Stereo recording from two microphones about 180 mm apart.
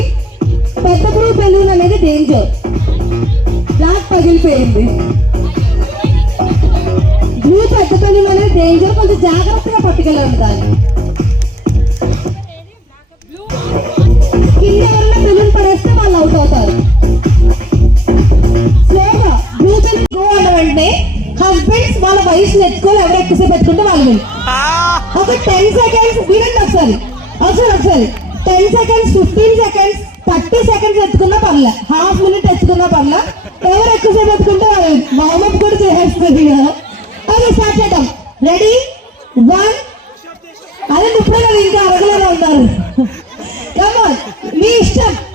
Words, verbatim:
పెద్ద blue balloon అనేది danger. Black పగిలిపోయింది. బ్లూ పెద్ద బెలూన్ అనేది డేంజర్, కొంచెం జాగ్రత్తగా పట్టుకెళ్ళాలి దాన్ని. కింద ఎవరైనా బెలూన్ పడేస్తే వాళ్ళు అవుట్ అవుతారు. స్లోగా బ్లూ బెలూన్ గో అన్న వెంటనే హస్బెండ్స్ వాళ్ళ వయసుని ఎత్తుకొని ఎవరు ఎక్కువసేపు పెట్టుకుంటే వాళ్ళు ఒక టెన్ సెకండ్స్ వినండి. ఒకసారి ఒకసారి ఒకసారి ten seconds fifteen seconds thirty seconds ఎత్తుకున్నా పర్లే, హాఫ్ మినిట్ ఎత్తుకున్నా పర్లే. ఎవరు ఎక్కువసేపు ఎత్తుకుంటే వాళ్ళు వార్మప్ కూడా చేసేస్తుంది కదా. అది స్టార్ట్ చేద్దాం. Ready one. అదే ఇప్పుడే కదా ఇంకా అరగలేదా ఉన్నారు. మీ ఇష్టం.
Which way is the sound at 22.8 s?
45° right (ahead or behind).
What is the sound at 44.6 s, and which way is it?
A man's voice, 50° right (ahead or behind).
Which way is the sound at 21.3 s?
45° right (ahead or behind).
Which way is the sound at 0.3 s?
45° right (ahead or behind).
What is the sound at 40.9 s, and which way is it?
A man's voice, 40° right (ahead or behind).